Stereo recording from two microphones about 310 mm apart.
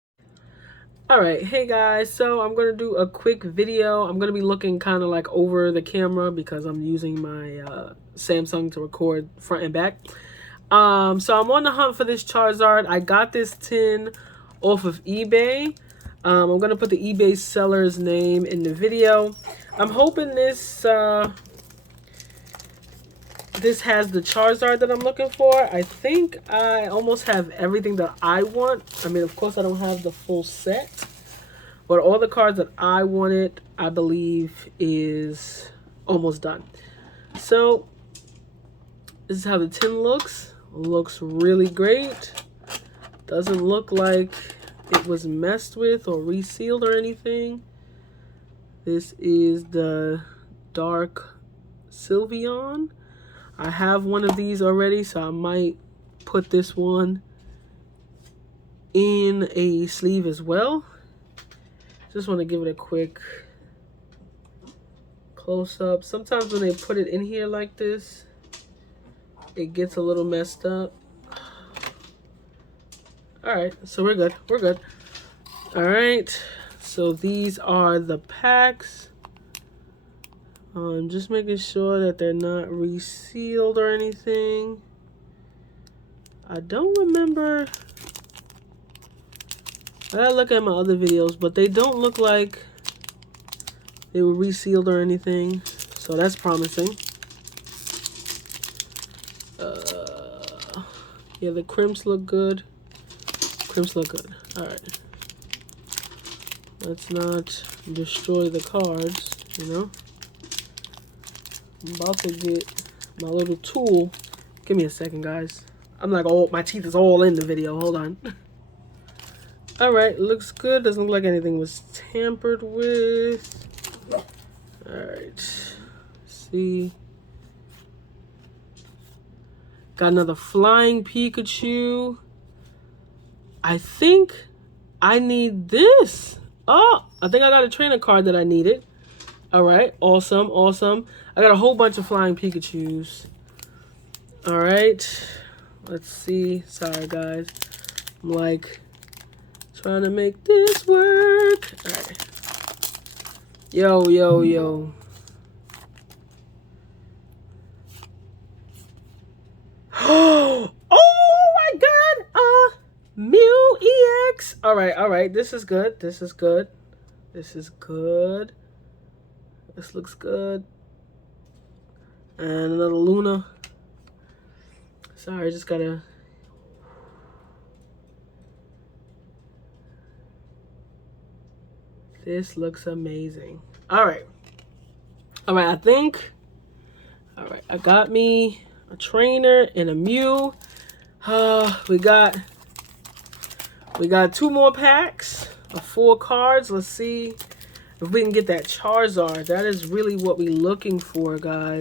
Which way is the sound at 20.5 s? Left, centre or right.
Centre.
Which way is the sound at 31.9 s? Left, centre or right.
Centre.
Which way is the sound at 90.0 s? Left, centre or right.
Centre.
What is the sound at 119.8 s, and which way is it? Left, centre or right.
Speech, centre.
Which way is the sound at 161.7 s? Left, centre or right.
Centre.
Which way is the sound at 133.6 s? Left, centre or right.
Centre.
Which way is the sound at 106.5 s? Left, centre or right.
Centre.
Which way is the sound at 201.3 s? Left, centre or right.
Centre.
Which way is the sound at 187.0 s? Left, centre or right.
Centre.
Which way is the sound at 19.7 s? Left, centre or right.
Right.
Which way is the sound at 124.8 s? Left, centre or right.
Centre.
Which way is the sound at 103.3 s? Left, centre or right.
Centre.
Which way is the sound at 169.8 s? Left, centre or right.
Centre.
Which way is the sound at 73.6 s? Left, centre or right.
Centre.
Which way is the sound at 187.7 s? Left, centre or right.
Centre.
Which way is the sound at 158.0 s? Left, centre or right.
Right.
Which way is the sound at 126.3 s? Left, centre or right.
Centre.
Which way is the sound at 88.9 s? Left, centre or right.
Right.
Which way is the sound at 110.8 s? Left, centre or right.
Centre.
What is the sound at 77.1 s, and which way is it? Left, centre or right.
Speech, centre.